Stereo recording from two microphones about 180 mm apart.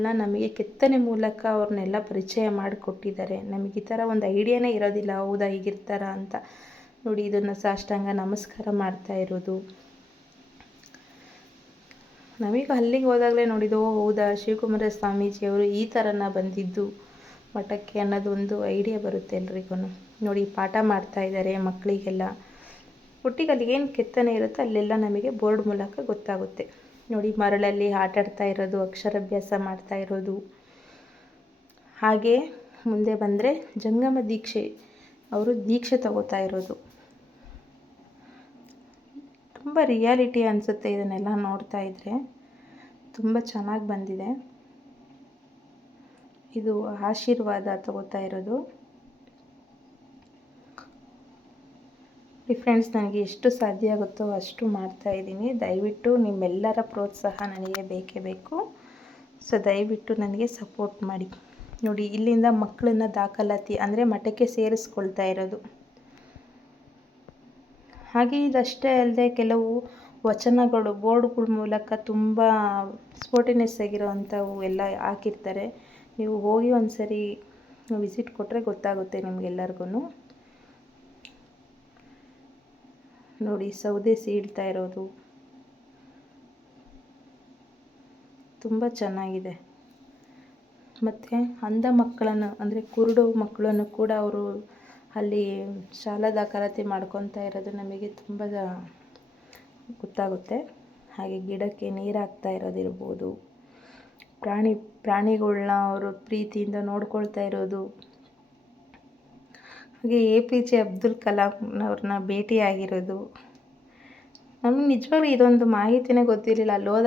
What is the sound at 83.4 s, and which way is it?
Speech, centre (ahead or behind).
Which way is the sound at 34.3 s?
5° left (ahead or behind).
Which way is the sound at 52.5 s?
Centre (ahead or behind).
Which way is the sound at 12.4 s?
Centre (ahead or behind).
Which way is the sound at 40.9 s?
10° right (ahead or behind).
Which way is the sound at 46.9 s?
Centre (ahead or behind).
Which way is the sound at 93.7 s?
Centre (ahead or behind).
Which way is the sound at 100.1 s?
5° left (ahead or behind).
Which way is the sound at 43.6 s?
15° right (ahead or behind).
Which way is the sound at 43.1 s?
5° right (ahead or behind).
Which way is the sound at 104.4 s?
Centre (ahead or behind).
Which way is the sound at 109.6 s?
5° left (ahead or behind).